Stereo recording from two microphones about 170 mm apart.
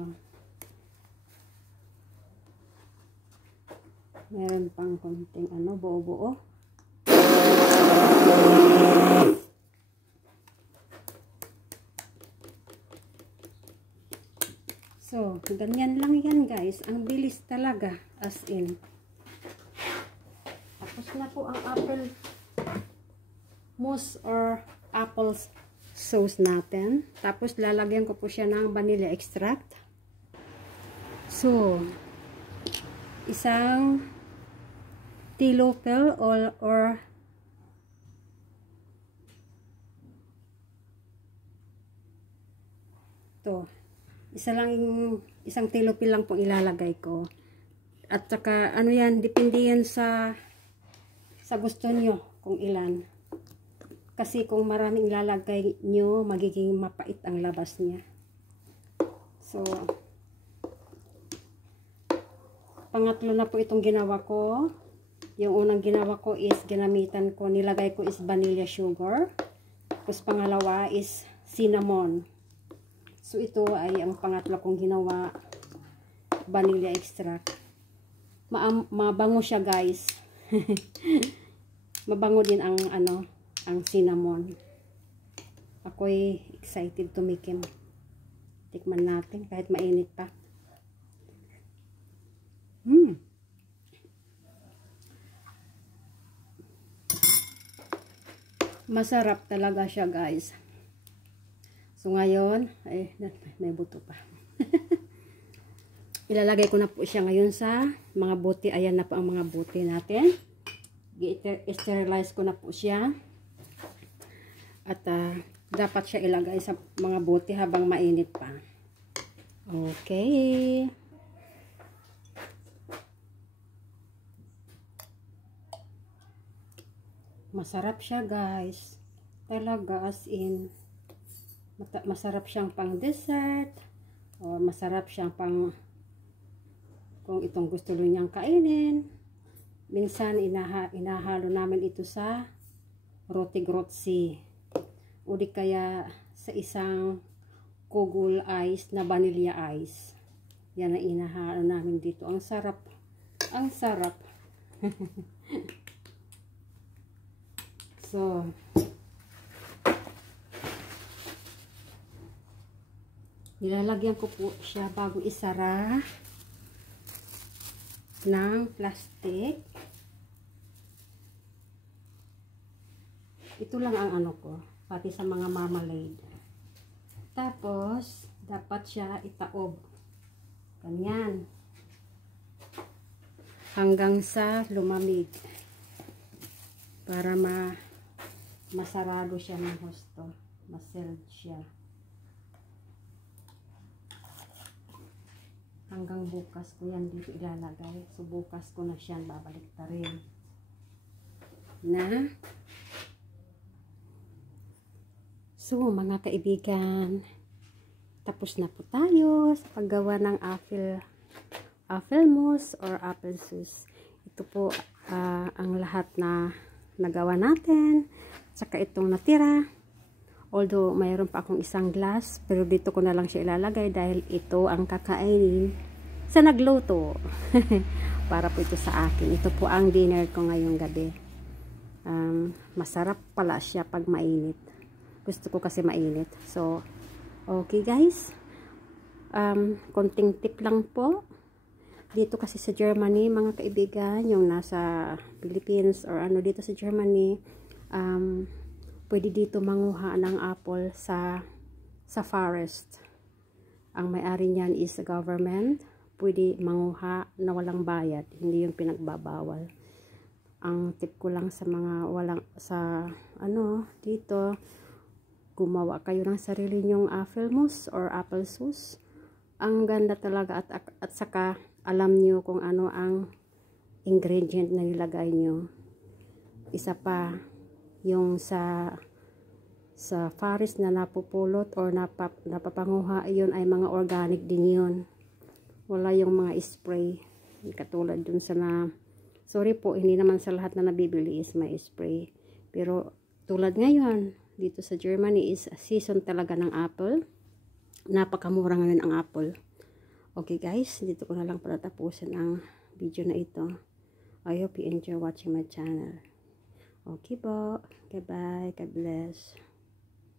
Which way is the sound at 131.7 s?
40° right (ahead or behind).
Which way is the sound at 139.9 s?
45° right (ahead or behind).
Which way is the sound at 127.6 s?
40° right (ahead or behind).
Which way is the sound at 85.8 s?
45° right (ahead or behind).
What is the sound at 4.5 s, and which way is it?
Speech, 40° right (ahead or behind).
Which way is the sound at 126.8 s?
10° right (ahead or behind).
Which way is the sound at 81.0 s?
45° right (ahead or behind).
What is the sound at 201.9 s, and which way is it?
Speech, 55° right (ahead or behind).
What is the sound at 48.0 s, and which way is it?
Speech, 70° right (ahead or behind).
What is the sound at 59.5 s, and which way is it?
Speech, 40° right (ahead or behind).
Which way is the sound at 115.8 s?
55° right (ahead or behind).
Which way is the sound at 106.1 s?
60° right (ahead or behind).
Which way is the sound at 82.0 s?
40° right (ahead or behind).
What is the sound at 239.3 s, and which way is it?
Speech, 10° right (ahead or behind).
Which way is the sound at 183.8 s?
65° right (ahead or behind).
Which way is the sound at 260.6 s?
15° right (ahead or behind).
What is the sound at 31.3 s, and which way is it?
Speech, 65° right (ahead or behind).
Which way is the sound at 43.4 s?
50° right (ahead or behind).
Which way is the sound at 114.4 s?
50° right (ahead or behind).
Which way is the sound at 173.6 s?
25° right (ahead or behind).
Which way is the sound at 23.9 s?
30° right (ahead or behind).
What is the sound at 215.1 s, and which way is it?
Speech, 10° right (ahead or behind).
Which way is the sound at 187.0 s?
80° right.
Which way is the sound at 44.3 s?
50° right (ahead or behind).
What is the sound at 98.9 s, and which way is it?
Speech, 50° right (ahead or behind).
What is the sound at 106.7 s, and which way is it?
Speech, 55° right (ahead or behind).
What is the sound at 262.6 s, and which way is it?
A woman's voice, 20° right (ahead or behind).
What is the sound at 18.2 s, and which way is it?
Speech, 50° right (ahead or behind).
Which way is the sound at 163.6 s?
30° right (ahead or behind).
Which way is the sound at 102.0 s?
50° right (ahead or behind).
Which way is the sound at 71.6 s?
40° right (ahead or behind).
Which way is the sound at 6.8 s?
20° right (ahead or behind).